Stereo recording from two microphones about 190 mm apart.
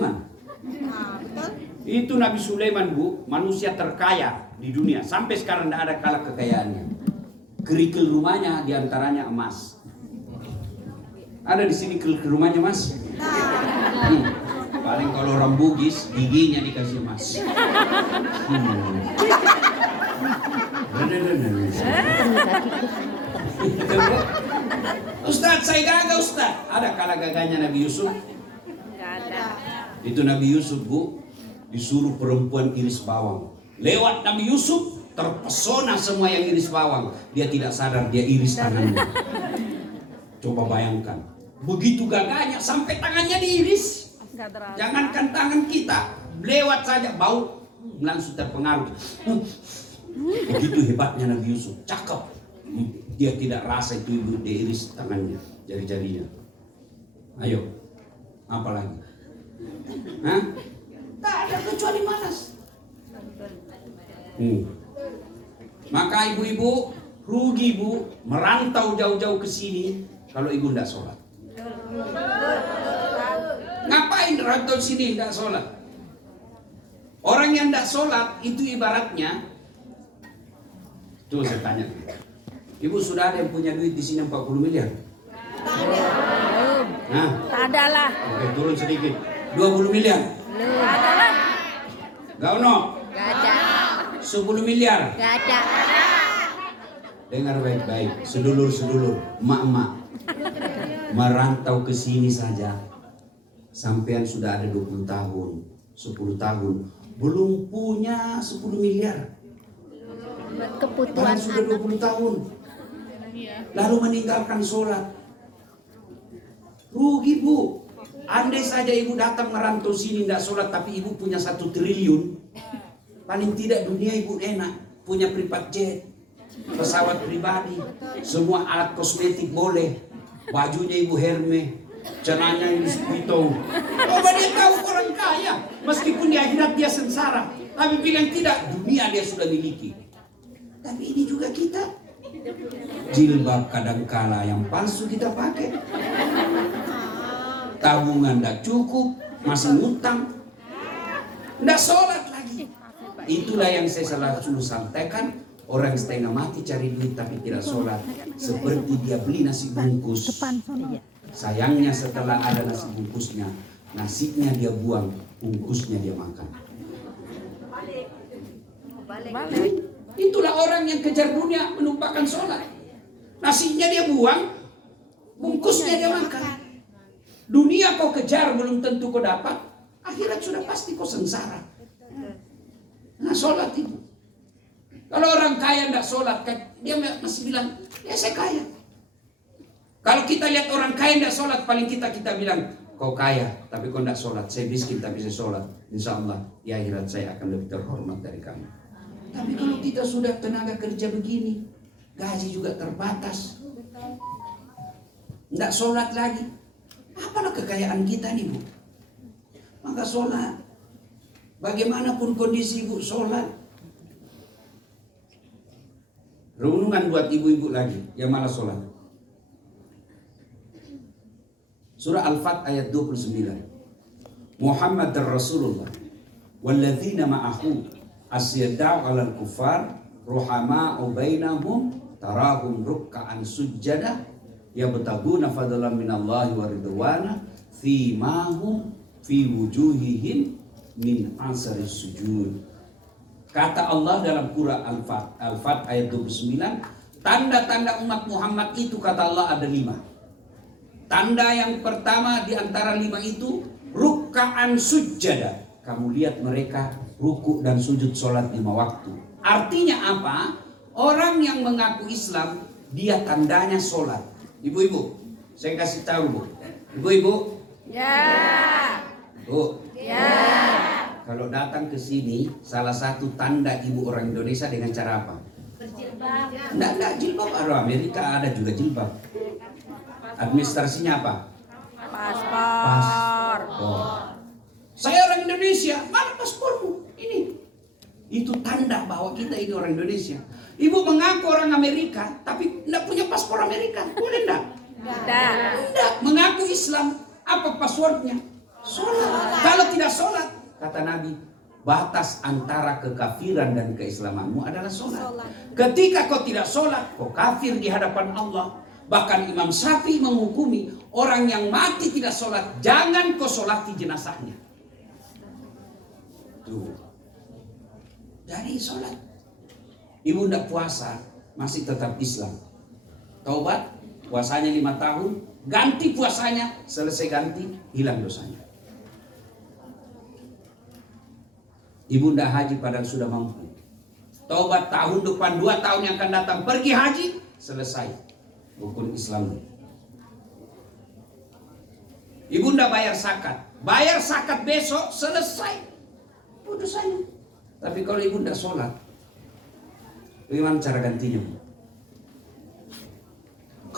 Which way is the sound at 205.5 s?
55° right (ahead or behind).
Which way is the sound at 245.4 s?
55° right (ahead or behind).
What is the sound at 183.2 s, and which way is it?
A woman's voice, 55° right (ahead or behind).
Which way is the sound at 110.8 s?
65° left (ahead or behind).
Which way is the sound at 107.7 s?
55° right (ahead or behind).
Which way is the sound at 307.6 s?
55° right (ahead or behind).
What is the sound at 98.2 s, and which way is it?
A man's voice, 55° right (ahead or behind).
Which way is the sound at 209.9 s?
55° right (ahead or behind).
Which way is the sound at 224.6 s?
55° right (ahead or behind).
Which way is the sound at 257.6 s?
55° right (ahead or behind).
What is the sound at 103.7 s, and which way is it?
A man's voice, 55° right (ahead or behind).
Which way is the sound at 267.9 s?
15° left (ahead or behind).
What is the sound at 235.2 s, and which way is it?
A man's voice, 55° right (ahead or behind).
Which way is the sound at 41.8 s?
55° right (ahead or behind).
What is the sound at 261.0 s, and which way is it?
A man's voice, 55° right (ahead or behind).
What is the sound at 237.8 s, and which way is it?
Speech, 55° right (ahead or behind).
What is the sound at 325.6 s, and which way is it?
A man's voice, 55° right (ahead or behind).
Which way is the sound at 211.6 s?
55° right (ahead or behind).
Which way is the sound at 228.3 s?
55° right (ahead or behind).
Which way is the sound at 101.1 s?
55° right (ahead or behind).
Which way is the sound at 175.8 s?
20° left (ahead or behind).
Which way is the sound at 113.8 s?
55° right (ahead or behind).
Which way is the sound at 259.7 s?
55° right (ahead or behind).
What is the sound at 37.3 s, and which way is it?
Speech, 55° right (ahead or behind).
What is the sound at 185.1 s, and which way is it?
A woman's voice, 55° right (ahead or behind).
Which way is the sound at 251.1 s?
55° right (ahead or behind).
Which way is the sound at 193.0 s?
55° right (ahead or behind).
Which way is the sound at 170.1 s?
55° right (ahead or behind).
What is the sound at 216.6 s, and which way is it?
A man's voice, 55° right (ahead or behind).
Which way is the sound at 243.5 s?
55° right (ahead or behind).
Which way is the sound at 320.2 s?
55° right (ahead or behind).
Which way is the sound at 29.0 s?
15° left (ahead or behind).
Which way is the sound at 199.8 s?
55° right (ahead or behind).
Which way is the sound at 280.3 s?
55° right (ahead or behind).